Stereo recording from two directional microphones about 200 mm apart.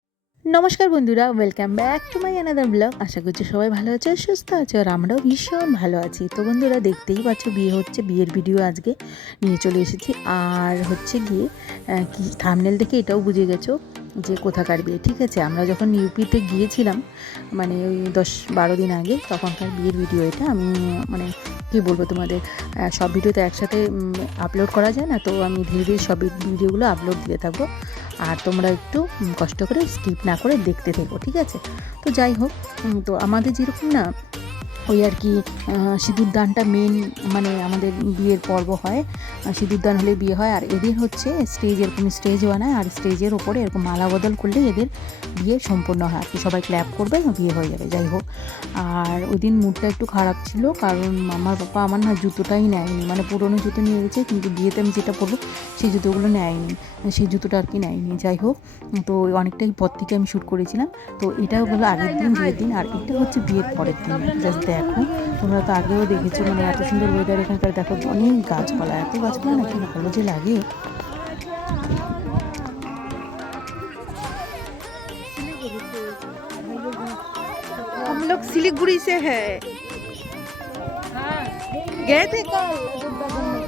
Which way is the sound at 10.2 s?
25° left (ahead or behind).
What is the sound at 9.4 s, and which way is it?
Speech, centre (ahead or behind).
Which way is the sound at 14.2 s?
Centre (ahead or behind).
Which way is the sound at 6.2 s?
Centre (ahead or behind).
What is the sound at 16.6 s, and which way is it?
A woman's voice, 25° left (ahead or behind).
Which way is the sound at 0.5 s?
25° left (ahead or behind).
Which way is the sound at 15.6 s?
Centre (ahead or behind).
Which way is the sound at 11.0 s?
Centre (ahead or behind).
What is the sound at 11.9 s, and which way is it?
A woman's voice, 20° left (ahead or behind).